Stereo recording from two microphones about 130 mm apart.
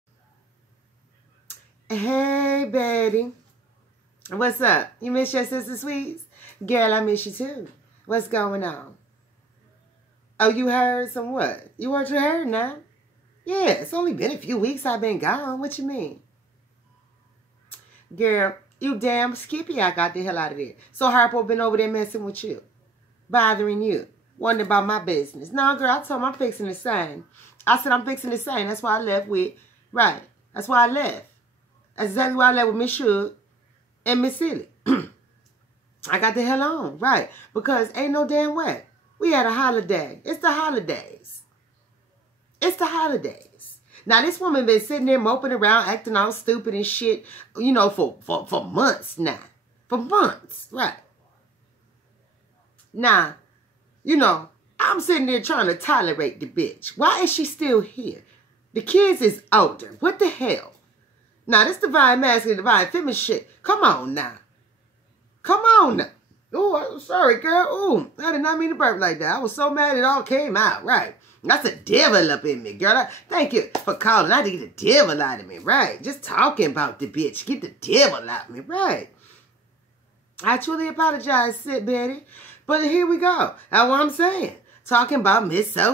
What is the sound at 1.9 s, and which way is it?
Speech, 15° left (ahead or behind).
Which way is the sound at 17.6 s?
15° left (ahead or behind).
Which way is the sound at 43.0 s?
15° left (ahead or behind).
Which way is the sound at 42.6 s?
15° left (ahead or behind).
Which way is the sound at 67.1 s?
15° left (ahead or behind).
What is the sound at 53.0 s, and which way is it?
A woman's voice, 15° left (ahead or behind).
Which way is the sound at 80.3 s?
15° left (ahead or behind).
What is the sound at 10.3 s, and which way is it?
A woman's voice, 15° left (ahead or behind).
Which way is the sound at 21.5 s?
15° left (ahead or behind).